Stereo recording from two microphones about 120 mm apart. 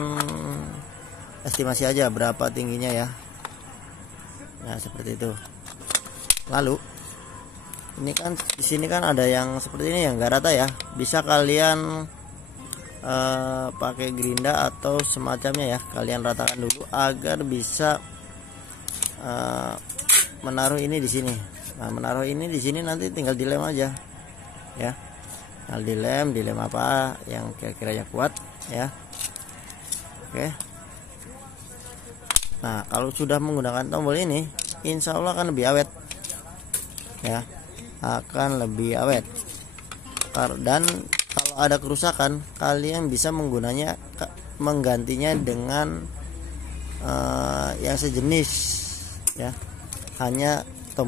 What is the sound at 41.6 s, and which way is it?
A man's voice, 30° left (ahead or behind).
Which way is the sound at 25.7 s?
20° left (ahead or behind).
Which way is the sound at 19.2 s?
25° left (ahead or behind).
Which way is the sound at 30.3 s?
20° left (ahead or behind).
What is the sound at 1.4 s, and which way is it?
Speech, 25° left (ahead or behind).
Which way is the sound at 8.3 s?
20° left (ahead or behind).